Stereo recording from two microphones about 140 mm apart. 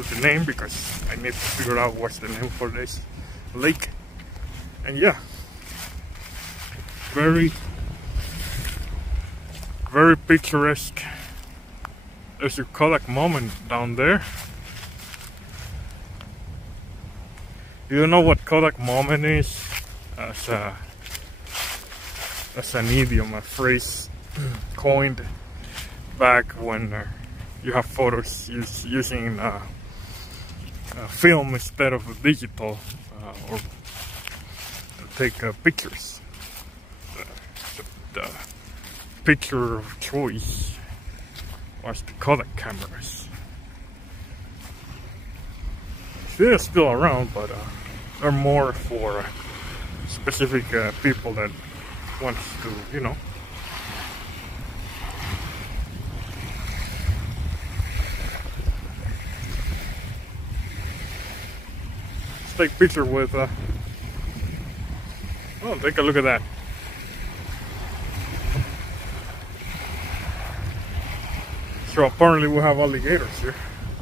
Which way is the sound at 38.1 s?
Centre (ahead or behind).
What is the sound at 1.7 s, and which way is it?
Speech, 20° right (ahead or behind).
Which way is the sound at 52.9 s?
Centre (ahead or behind).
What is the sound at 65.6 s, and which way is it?
Speech, 10° right (ahead or behind).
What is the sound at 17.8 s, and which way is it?
Speech, 15° right (ahead or behind).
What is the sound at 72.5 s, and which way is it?
Speech, 25° right (ahead or behind).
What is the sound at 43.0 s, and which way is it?
A man's voice, 15° right (ahead or behind).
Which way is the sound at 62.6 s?
15° right (ahead or behind).